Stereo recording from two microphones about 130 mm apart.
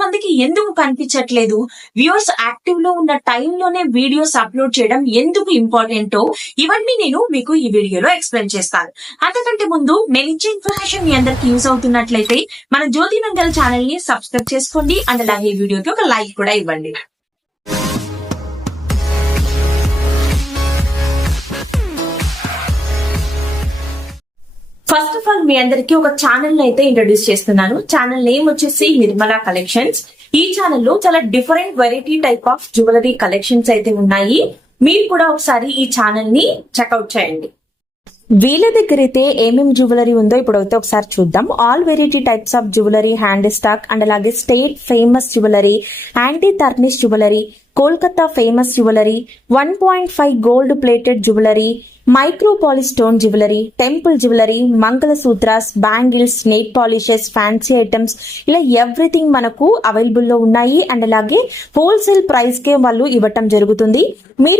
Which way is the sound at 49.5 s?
5° left (ahead or behind).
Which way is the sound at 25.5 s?
5° right (ahead or behind).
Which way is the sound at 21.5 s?
Centre (ahead or behind).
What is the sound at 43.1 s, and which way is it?
A woman's voice, 20° left (ahead or behind).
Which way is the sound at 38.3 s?
15° left (ahead or behind).